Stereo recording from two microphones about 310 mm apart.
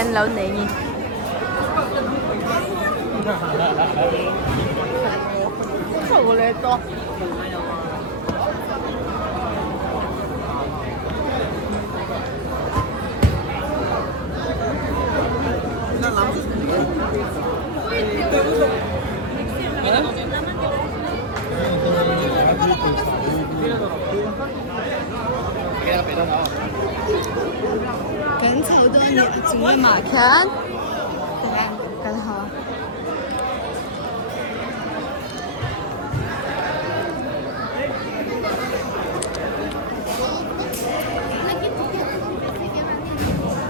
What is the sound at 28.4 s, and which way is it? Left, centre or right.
Speech, left.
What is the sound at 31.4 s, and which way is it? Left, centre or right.
Chatter, centre.